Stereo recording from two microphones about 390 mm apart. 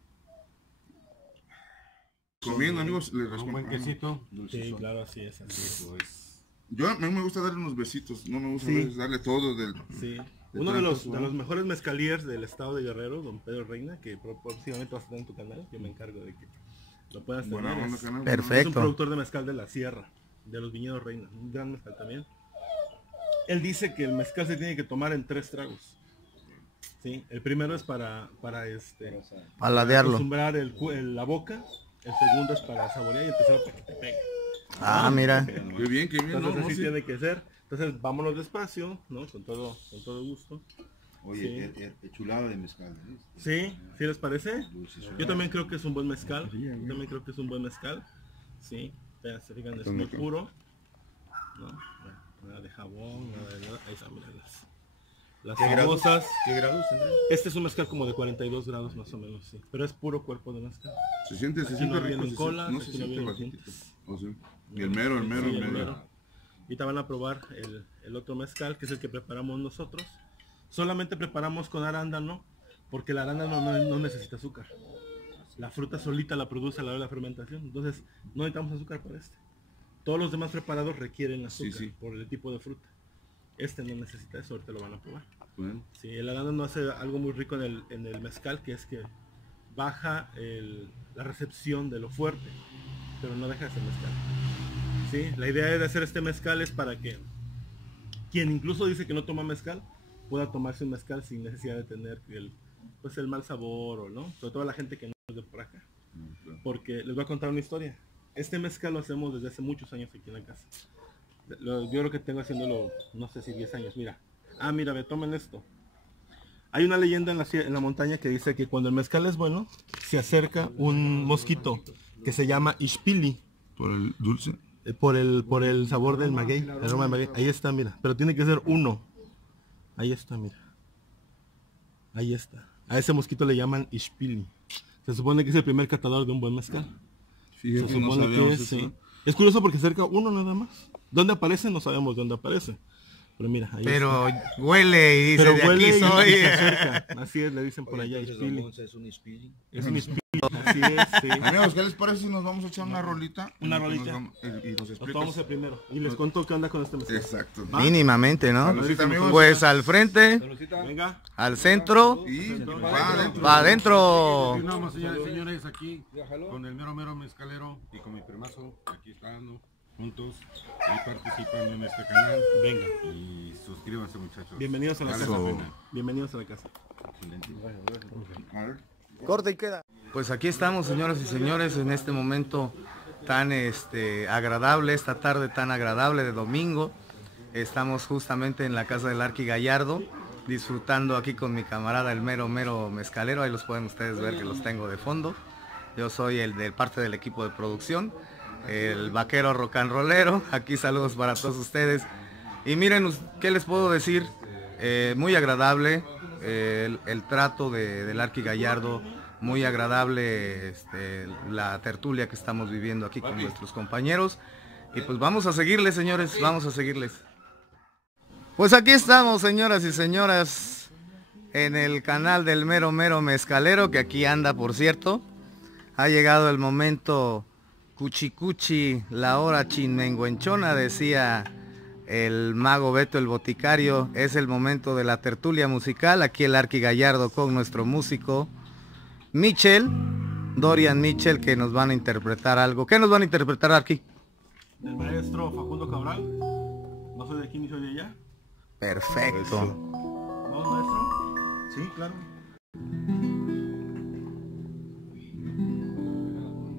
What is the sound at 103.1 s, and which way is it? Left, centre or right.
Speech, centre.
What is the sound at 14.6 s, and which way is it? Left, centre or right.
Speech, centre.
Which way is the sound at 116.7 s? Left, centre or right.
Centre.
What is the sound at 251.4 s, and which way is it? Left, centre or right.
Music, centre.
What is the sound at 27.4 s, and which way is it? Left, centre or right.
A man's voice, centre.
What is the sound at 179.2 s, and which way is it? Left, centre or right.
Speech, centre.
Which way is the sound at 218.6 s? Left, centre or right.
Centre.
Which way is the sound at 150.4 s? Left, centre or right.
Centre.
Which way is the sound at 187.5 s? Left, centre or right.
Centre.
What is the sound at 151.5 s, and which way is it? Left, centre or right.
A man's voice, centre.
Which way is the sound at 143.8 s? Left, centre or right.
Centre.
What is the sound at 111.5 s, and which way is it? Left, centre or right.
Speech, centre.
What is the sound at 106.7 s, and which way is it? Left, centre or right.
Speech, centre.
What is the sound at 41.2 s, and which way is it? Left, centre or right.
Speech, left.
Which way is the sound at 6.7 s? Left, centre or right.
Centre.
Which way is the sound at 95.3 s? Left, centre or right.
Centre.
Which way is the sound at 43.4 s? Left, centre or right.
Centre.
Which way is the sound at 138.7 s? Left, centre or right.
Centre.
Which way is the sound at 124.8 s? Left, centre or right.
Centre.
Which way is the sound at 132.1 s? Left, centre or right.
Centre.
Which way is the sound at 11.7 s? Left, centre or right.
Centre.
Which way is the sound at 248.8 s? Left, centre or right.
Centre.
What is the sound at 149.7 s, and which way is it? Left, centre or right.
Speech, centre.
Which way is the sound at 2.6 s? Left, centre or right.
Centre.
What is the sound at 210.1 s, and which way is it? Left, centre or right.
A man's voice, centre.